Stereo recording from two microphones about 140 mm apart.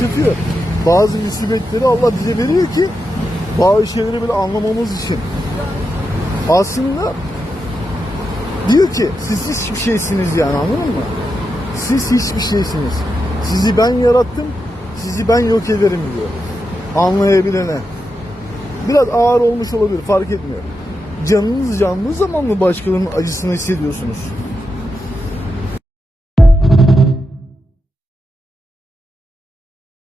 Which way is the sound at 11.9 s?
25° left (ahead or behind).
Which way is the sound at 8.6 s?
30° left (ahead or behind).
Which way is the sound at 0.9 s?
25° left (ahead or behind).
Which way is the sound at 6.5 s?
20° left (ahead or behind).